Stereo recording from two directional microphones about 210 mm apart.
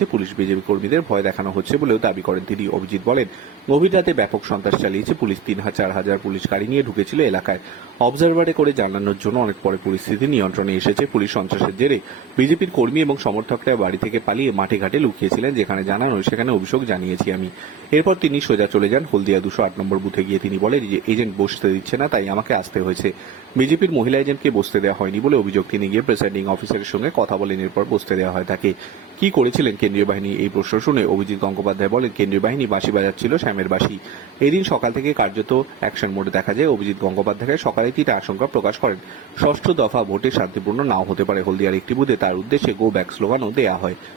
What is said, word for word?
Police BJP কর্মীদের ভয় দেখানো হচ্ছে বলেও দাবি করেন তিনি। অভিজিৎ বলেন, গভীর রাতে ব্যাপক সন্ত্রাস চালিয়েছে পুলিশ। তিন হাজার হাজার পুলিশ গাড়ি নিয়ে ঢুকেছিল এলাকায়। অবজারভারে করে জানানোর জন্য অনেক পরে পরিস্থিতি নিয়ন্ত্রণে এসেছে। পুলিশ সন্ত্রাসের জেরে বিজেপির কর্মী এবং সমর্থকরা বাড়ি থেকে পালিয়ে মাঠে ঘাটে লুকিয়েছিলেন। যেখানে জানানো সেখানে অভিযোগ জানিয়েছি আমি। এরপর তিনি সোজা চলে যান হলদিয়া দুশো আট নম্বর বুথে গিয়ে তিনি বলেন যে এজেন্ট বসতে দিচ্ছে না, তাই আমাকে আসতে হয়েছে। বিজেপির মহিলা এজেন্টকে বসতে দেওয়া হয়নি বলে অভিযোগ। তিনি গিয়ে প্রেসাইডিং অফিসারের সঙ্গে কথা বলেন, এরপর বসতে দেওয়া হয় তাকে। কি করেছিলেন কেন্দ্রীয় বাহিনী, এই প্রশ্ন শুনে অভিজিৎ গঙ্গোপাধ্যায় বলেন, কেন্দ্রীয় বাহিনী বাঁশি বাজাচ্ছিল শ্যামের বাঁশি। এদিন সকাল থেকে কার্যত অ্যাকশন মোডে দেখা যায়। অভিজিৎ গঙ্গোপাধ্যায় সকালে তিনি আশঙ্কা প্রকাশ করেন ষষ্ঠ দফা ভোটে শান্তিপূর্ণ নাও হতে পারে। হলদিয়ার একটি বুথে তার উদ্দেশ্যে গো ব্যাক স্লোগানও দেওয়া হয়।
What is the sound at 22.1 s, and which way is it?
Speech, 35° right (ahead or behind).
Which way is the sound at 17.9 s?
35° right (ahead or behind).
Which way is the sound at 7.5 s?
35° right (ahead or behind).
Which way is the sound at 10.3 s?
35° right (ahead or behind).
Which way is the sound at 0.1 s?
35° right (ahead or behind).